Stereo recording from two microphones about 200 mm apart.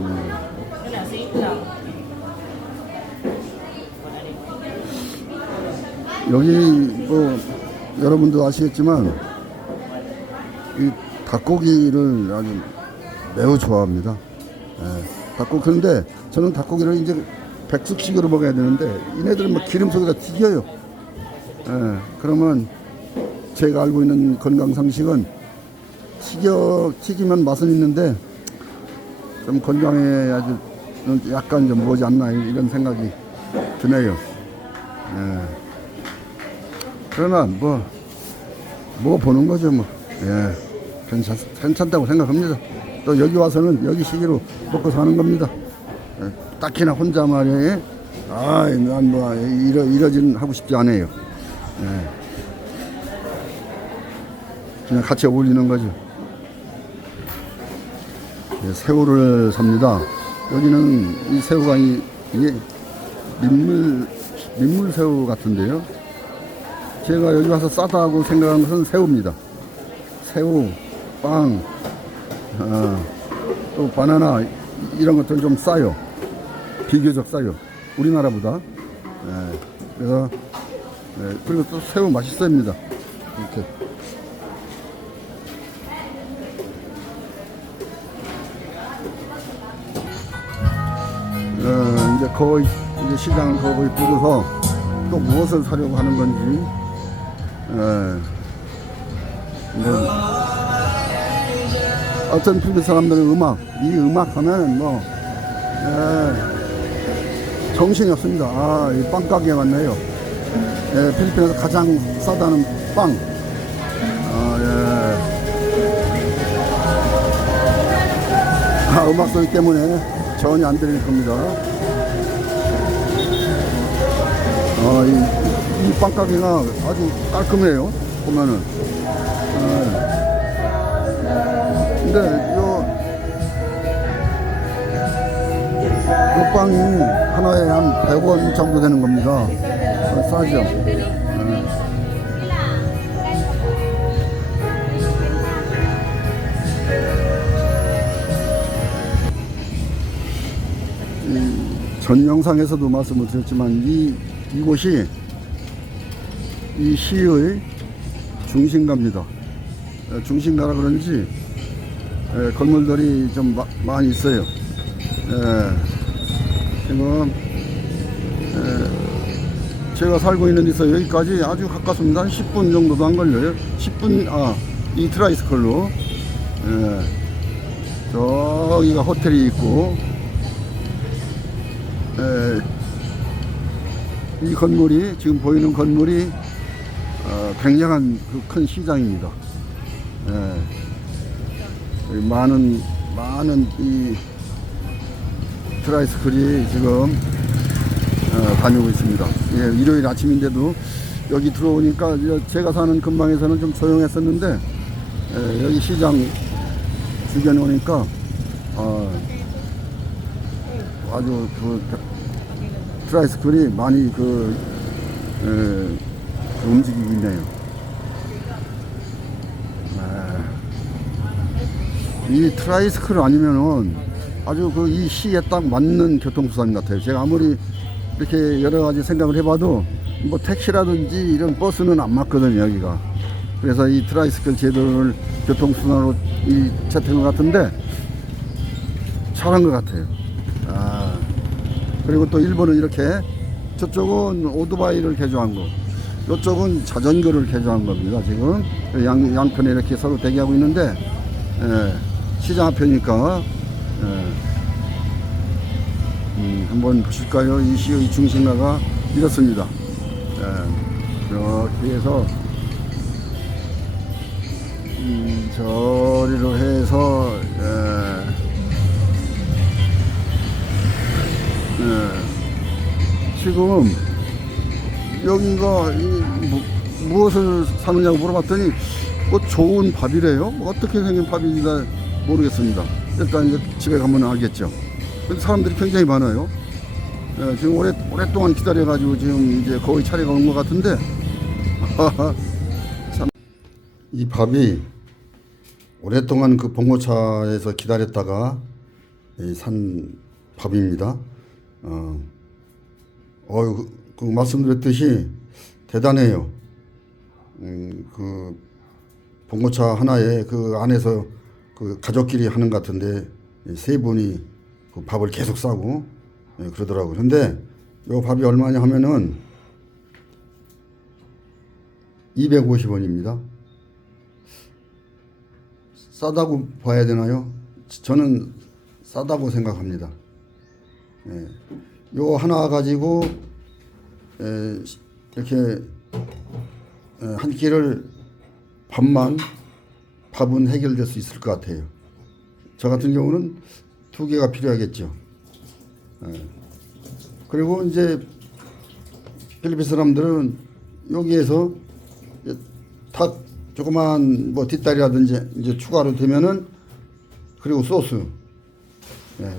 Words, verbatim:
Wala, safe lang. 여기 뭐 여러분도 아시겠지만 이 닭고기를 아주 매우 좋아합니다. 예, 닭고기. 그런데 저는 닭고기를 이제 백숙식으로 먹어야 되는데 얘네들은 막 기름 속에다 튀겨요. 예, 그러면 제가 알고 있는 건강상식은 튀겨 튀기면 맛은 있는데 좀 건강에 아주 약간 좀 뭐지 않나 이런 생각이 드네요. 예. 그러나 뭐, 뭐 보는 거죠 뭐. 예, 괜찮, 괜찮다고 생각합니다. 또 여기 와서는 여기 시기로 먹고 사는 겁니다. 예, 딱히나 혼자 말이에요. 아, 난 뭐 이러 이러진 하고 싶지 않아요. 예, 그냥 같이 어울리는 거죠. 예, 새우를 삽니다. 여기는 이 새우가 이, 이게 민물 민물 새우 같은데요. 제가 여기 와서 싸다고 생각한 것은 새우입니다. 새우, 빵, 어, 또 바나나 이런 것들은 좀 싸요. 비교적 싸요. 우리나라보다. 예, 그래서 예, 그리고 또 새우 맛있습니다. 이렇게. 어, 이제 거의 이제 시장을 거의 보고서 또 무엇을 사려고 하는 건지. 예. 뭐, 어떤 필리핀 사람들은 음악, 이 음악 하면 뭐, 예, 정신이 없습니다. 아, 이 빵가게 왔네요. 예, 필리핀에서 가장 싸다는 빵. 아, 예. 아, 음악 소리 때문에 전혀 안 들릴 겁니다. 아, 이, 이 빵가게가 아주 깔끔해요. 보면은. 네. 근데 요, 요 빵이 하나에 한 백 원 정도 되는 겁니다. 싸죠. 네. 전 영상에서도 말씀을 드렸지만 이, 이곳이 이 시의 중심가입니다. 중심가라 그런지 에, 건물들이 좀 마, 많이 있어요. 에, 지금 에, 제가 살고 있는 데서 여기까지 아주 가깝습니다. 한 십 분 정도도 안 걸려요. 십 분, 아, 이 트라이스컬로. 에, 저기가 호텔이 있고, 에, 이 건물이, 지금 보이는 건물이 어, 굉장한 그 큰 시장입니다. 예, 많은 많은 이 트라이스클이 지금 어, 다니고 있습니다. 예, 일요일 아침인데도 여기 들어오니까 제가 사는 근방에서는 좀 조용했었는데 예, 여기 시장 주변에 오니까 어, 아주 그 트라이스클이 많이 그, 에, 그 움직이고 있네요. 에, 이 트라이스클 아니면은 아주 그 이 시에 딱 맞는 교통수단인 것 같아요. 제가 아무리 이렇게 여러 가지 생각을 해봐도 뭐 택시라든지 이런 버스는 안 맞거든요, 여기가. 그래서 이 트라이스클 제도를 교통수단으로 이 채택한 것 같은데 잘한 것 같아요. 아, 그리고 또 일본은 이렇게 저쪽은 오토바이를 개조한 거, 이쪽은 자전거를 개조한 겁니다. 지금 양, 양편에 이렇게 서로 대기하고 있는데 예, 시장 앞이니까 예, 음, 한번 보실까요? 이 시의 중심가가 이렇습니다. 예, 이렇게 해서 음, 저리로 해서 예, 예, 지금 여기가 이, 뭐, 무엇을 사느냐고 물어봤더니 뭐 좋은 밥이래요. 뭐 어떻게 생긴 밥인지 모르겠습니다. 일단 이제 집에 가면 알겠죠. 근데 사람들이 굉장히 많아요. 예, 지금 오래, 오랫동안 기다려가지고 지금 이제 거의 차례가 온 것 같은데 참, 이 밥이 오랫동안 그 봉고차에서 기다렸다가 산 밥입니다. 어, 어유, 그, 그 말씀드렸듯이 대단해요. 음, 그 봉고차 하나에 그 안에서 그 가족끼리 하는 것 같은데 세 분이 그 밥을 계속 싸고 예, 그러더라고요. 근데 요 밥이 얼마냐 하면은 이백오십 원입니다. 싸다고 봐야 되나요? 저는 싸다고 생각합니다. 예, 요 하나 가지고 에, 이렇게 에, 한 끼를 밥만 밥은 해결될 수 있을 것 같아요. 저 같은 경우는 두 개가 필요하겠죠. 에, 그리고 이제 필리핀 사람들은 여기에서 탁 조그만 뭐 뒷다리라든지 이제 추가로 되면은 그리고 소스. 예,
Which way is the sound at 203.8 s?
15° right (ahead or behind).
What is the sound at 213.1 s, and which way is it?
Speech, 15° right (ahead or behind).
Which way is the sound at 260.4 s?
Centre (ahead or behind).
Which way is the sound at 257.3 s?
Centre (ahead or behind).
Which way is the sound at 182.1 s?
10° left (ahead or behind).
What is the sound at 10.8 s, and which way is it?
Speech, 15° right (ahead or behind).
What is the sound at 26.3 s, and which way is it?
A man's voice, 20° right (ahead or behind).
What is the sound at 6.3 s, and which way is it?
Speech, 10° right (ahead or behind).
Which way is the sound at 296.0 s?
Centre (ahead or behind).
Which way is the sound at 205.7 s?
5° right (ahead or behind).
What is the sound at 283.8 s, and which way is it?
Speech, centre (ahead or behind).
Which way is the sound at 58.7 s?
Centre (ahead or behind).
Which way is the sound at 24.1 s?
15° right (ahead or behind).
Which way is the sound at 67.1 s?
10° right (ahead or behind).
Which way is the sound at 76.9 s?
10° right (ahead or behind).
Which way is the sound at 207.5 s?
10° right (ahead or behind).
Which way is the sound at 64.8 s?
5° right (ahead or behind).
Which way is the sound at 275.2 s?
5° left (ahead or behind).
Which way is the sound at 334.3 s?
5° left (ahead or behind).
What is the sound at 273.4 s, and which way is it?
Speech, 10° right (ahead or behind).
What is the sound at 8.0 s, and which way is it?
Speech, 20° right (ahead or behind).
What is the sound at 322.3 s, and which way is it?
Speech, 5° left (ahead or behind).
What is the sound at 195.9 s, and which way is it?
Speech, centre (ahead or behind).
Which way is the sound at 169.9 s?
5° left (ahead or behind).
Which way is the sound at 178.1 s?
5° left (ahead or behind).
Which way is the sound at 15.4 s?
20° right (ahead or behind).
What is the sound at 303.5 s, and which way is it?
A man's voice, centre (ahead or behind).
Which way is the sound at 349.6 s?
5° left (ahead or behind).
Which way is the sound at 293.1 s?
Centre (ahead or behind).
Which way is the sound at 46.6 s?
5° right (ahead or behind).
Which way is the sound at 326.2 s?
5° left (ahead or behind).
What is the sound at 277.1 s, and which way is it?
Speech, centre (ahead or behind).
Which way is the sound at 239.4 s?
5° right (ahead or behind).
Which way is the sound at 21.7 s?
5° right (ahead or behind).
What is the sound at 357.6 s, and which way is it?
A man's voice, 5° left (ahead or behind).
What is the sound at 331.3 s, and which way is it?
Speech, 5° left (ahead or behind).